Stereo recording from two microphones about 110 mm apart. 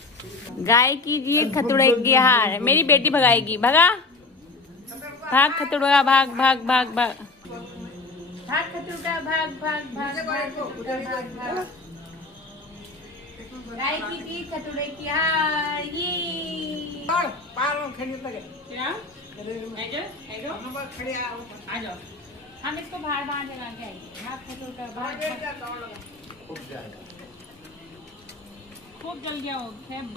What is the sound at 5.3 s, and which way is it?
Speech, 15° left (ahead or behind).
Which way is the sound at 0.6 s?
25° left (ahead or behind).